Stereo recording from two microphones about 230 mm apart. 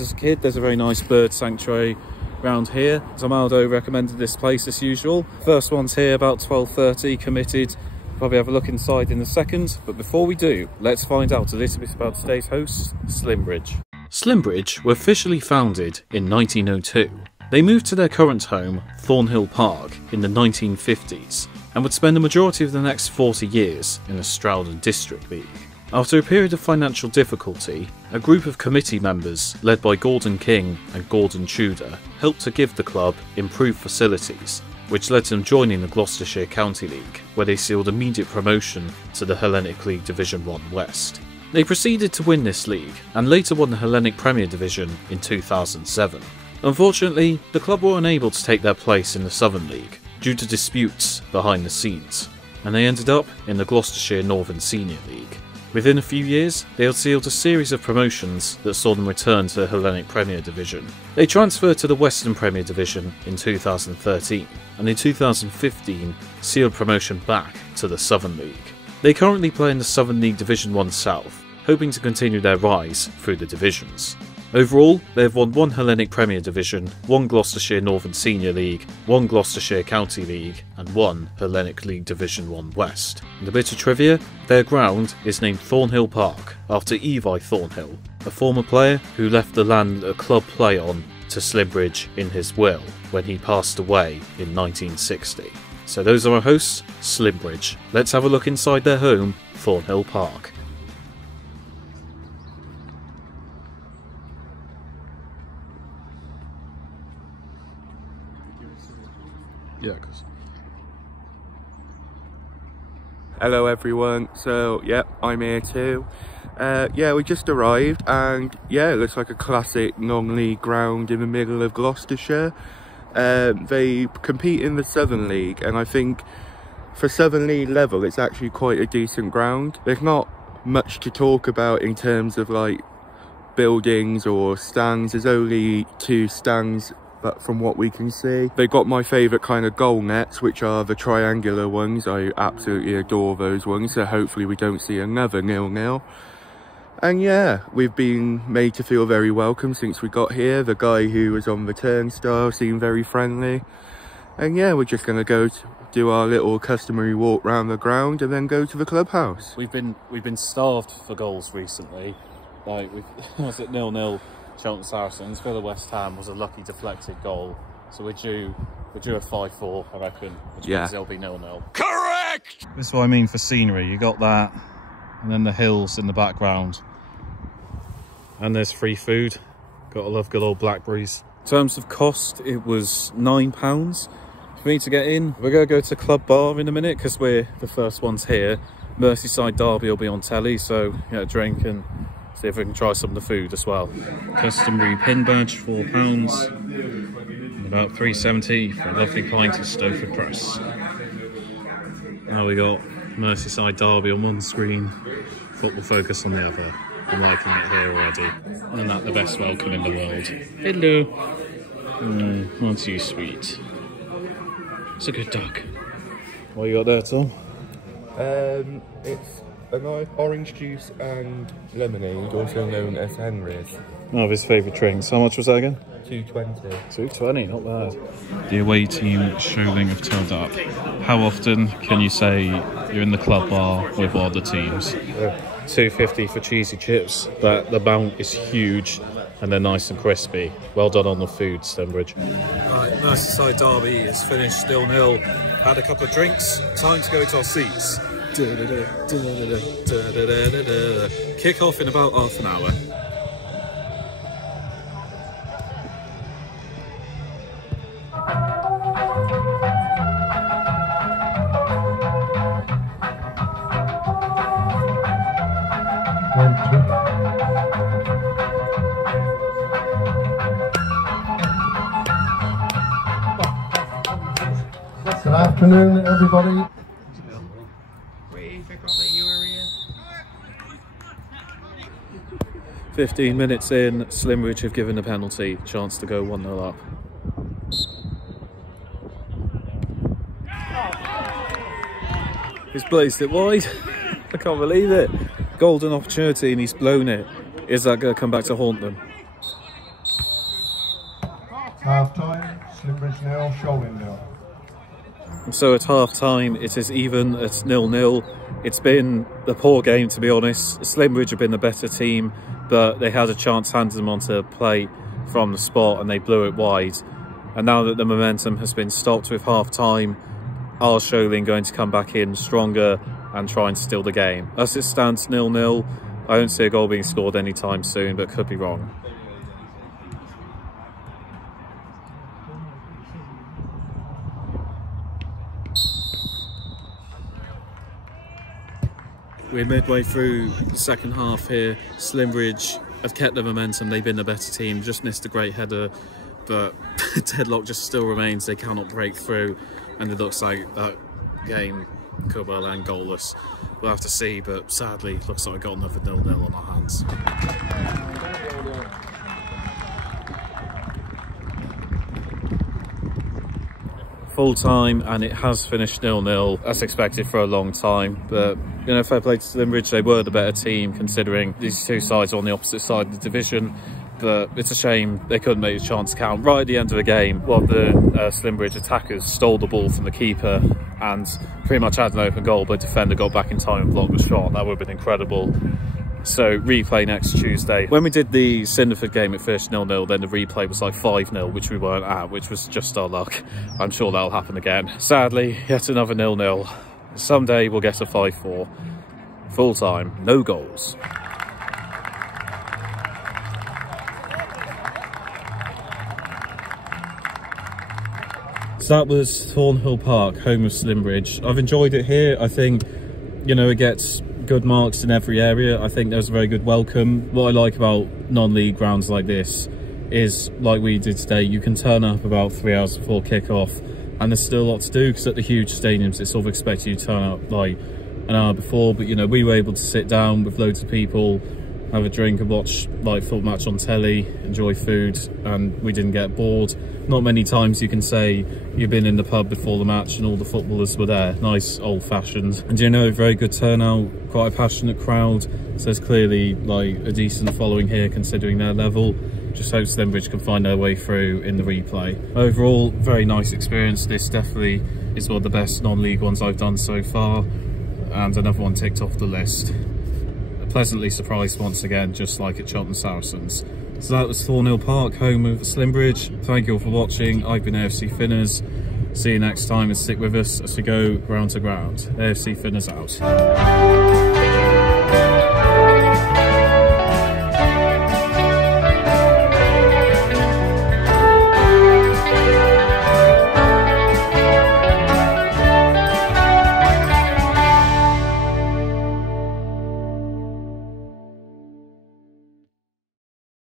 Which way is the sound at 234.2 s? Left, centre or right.
Centre.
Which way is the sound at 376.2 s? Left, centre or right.
Centre.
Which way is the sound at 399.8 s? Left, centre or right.
Centre.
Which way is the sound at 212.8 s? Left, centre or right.
Centre.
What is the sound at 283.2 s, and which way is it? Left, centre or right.
Speech, centre.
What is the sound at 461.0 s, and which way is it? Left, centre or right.
Speech, centre.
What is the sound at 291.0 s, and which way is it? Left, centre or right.
Run, centre.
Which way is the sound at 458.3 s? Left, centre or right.
Centre.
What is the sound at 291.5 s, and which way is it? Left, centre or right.
Run, left.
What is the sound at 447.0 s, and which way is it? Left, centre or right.
Speech, centre.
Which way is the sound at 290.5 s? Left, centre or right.
Centre.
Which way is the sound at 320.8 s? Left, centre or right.
Centre.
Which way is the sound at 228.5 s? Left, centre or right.
Centre.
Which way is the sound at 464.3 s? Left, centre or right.
Centre.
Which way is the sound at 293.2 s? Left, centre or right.
Centre.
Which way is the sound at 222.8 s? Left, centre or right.
Centre.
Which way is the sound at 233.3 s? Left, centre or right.
Right.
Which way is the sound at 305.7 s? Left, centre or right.
Centre.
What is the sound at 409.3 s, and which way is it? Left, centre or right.
Speech, centre.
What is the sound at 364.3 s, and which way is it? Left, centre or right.
Speech, centre.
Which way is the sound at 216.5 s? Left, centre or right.
Centre.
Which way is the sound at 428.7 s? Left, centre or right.
Centre.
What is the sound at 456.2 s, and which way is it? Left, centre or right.
Speech, centre.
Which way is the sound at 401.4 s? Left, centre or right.
Centre.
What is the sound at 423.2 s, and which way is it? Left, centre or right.
Speech, centre.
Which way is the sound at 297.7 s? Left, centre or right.
Centre.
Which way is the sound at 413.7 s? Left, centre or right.
Centre.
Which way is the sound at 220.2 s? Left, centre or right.
Right.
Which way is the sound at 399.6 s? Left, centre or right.
Centre.